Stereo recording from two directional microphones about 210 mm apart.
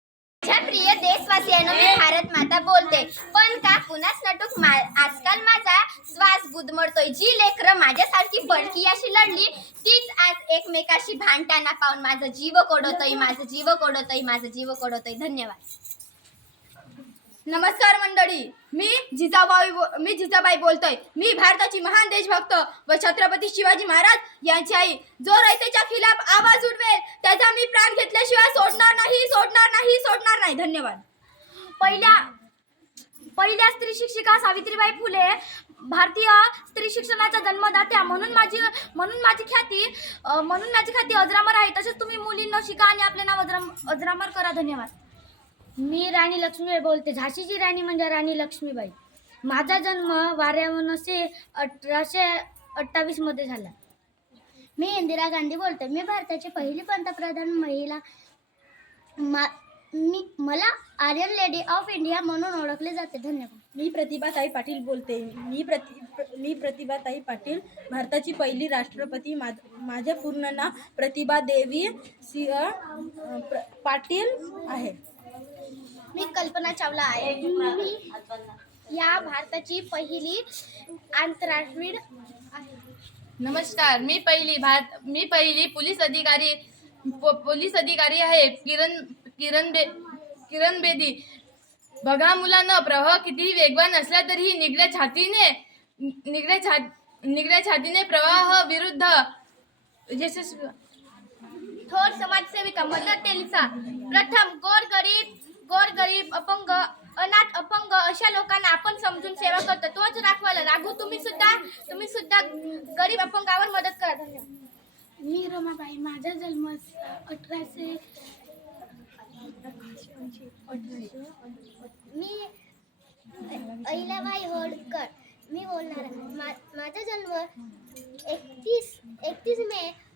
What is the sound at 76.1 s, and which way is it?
A woman's voice, 15° left (ahead or behind).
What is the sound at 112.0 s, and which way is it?
A child's voice, 15° left (ahead or behind).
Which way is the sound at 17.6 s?
20° left (ahead or behind).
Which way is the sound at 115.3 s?
15° left (ahead or behind).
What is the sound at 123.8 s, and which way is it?
A child's voice, 15° left (ahead or behind).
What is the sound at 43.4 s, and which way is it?
A child's voice, 15° left (ahead or behind).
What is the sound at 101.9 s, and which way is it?
A woman's voice, 15° left (ahead or behind).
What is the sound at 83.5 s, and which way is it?
A woman's voice, 15° left (ahead or behind).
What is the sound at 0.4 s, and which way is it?
A child's voice, 15° left (ahead or behind).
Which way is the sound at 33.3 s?
15° left (ahead or behind).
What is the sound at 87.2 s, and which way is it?
A woman's voice, 20° left (ahead or behind).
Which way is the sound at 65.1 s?
10° left (ahead or behind).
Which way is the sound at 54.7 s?
10° left (ahead or behind).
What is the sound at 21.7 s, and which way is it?
A woman's voice, 15° left (ahead or behind).